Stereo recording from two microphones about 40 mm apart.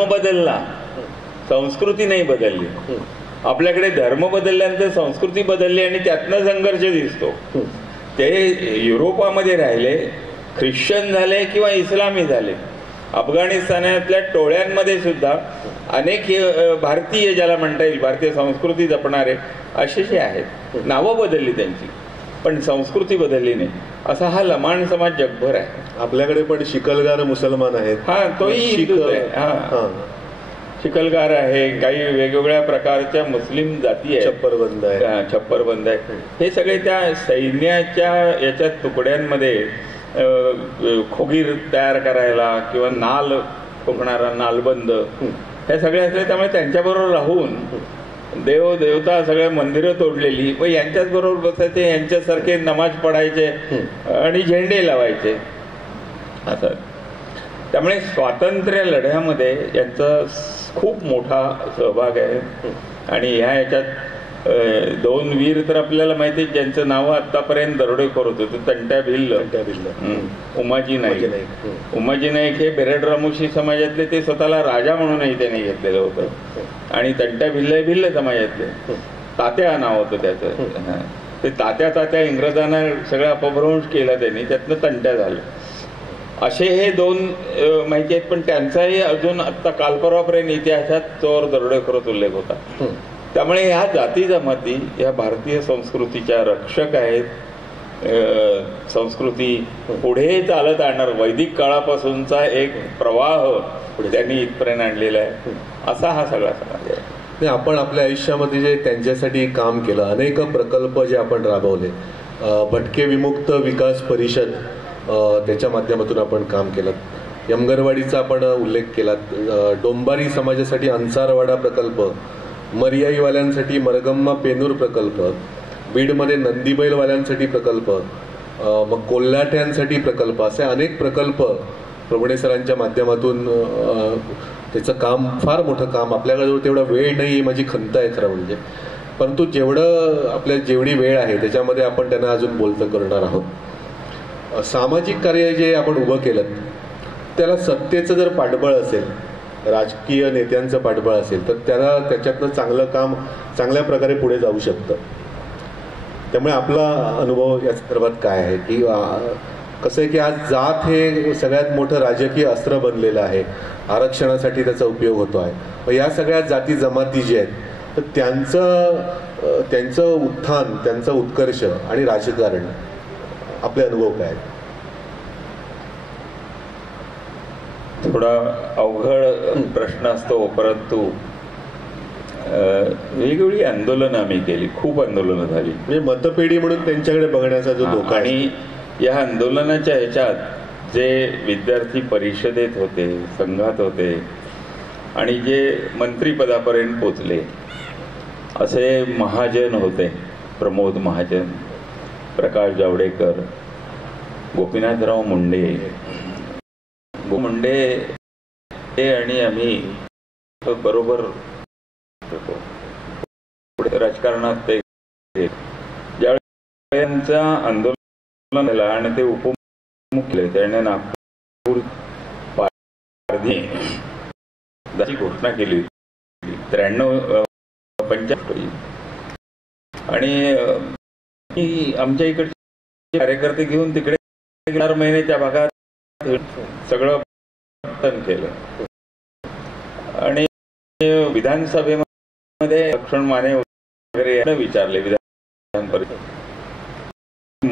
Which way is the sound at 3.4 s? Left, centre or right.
Left.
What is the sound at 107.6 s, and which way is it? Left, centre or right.
A man's voice, left.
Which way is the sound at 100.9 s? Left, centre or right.
Left.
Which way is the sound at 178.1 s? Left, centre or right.
Left.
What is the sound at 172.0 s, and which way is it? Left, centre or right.
A man's voice, left.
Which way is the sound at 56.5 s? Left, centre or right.
Left.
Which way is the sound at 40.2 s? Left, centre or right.
Left.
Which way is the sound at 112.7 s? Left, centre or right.
Left.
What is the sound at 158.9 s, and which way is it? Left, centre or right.
Speech, left.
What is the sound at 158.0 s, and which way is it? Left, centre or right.
Speech, left.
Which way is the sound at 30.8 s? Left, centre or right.
Left.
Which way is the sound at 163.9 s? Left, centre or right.
Left.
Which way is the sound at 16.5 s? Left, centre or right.
Left.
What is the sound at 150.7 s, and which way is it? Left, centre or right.
A man's voice, left.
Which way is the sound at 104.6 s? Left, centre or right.
Left.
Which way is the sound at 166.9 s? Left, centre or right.
Left.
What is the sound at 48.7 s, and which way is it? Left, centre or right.
A man's voice, left.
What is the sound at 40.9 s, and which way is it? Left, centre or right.
A man's voice, left.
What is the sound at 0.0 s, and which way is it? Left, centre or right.
A man's voice, left.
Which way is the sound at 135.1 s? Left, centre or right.
Left.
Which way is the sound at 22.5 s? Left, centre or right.
Left.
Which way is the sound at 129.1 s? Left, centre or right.
Left.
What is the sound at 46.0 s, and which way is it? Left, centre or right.
A man's voice, left.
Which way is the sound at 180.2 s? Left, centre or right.
Left.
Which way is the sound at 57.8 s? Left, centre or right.
Left.